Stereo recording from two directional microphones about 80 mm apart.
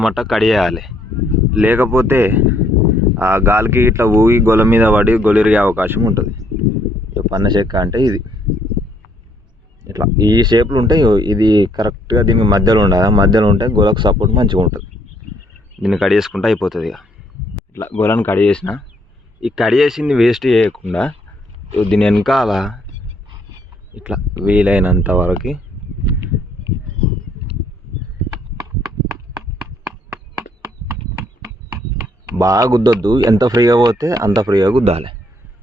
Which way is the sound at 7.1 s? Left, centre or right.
Right.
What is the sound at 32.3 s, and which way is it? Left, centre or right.
Speech, right.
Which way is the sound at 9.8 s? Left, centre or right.
Right.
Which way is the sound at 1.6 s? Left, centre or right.
Right.